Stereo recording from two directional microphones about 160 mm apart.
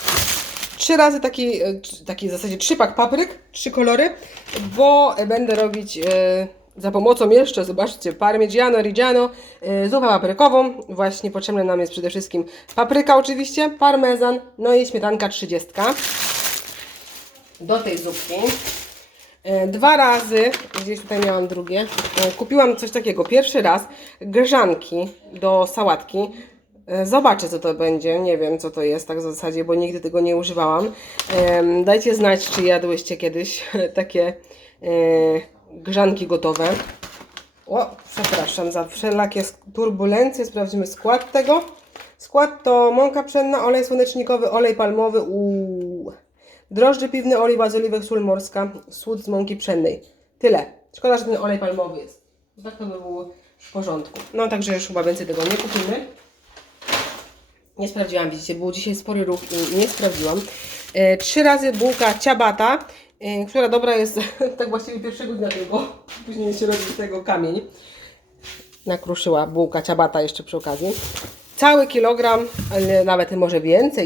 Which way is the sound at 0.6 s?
5° right (ahead or behind).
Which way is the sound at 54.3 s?
10° left (ahead or behind).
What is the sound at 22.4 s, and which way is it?
A woman's voice, 15° left (ahead or behind).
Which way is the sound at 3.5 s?
50° left (ahead or behind).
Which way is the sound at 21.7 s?
45° left (ahead or behind).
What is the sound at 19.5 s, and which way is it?
A woman's voice, 25° left (ahead or behind).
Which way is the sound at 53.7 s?
25° left (ahead or behind).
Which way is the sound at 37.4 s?
10° left (ahead or behind).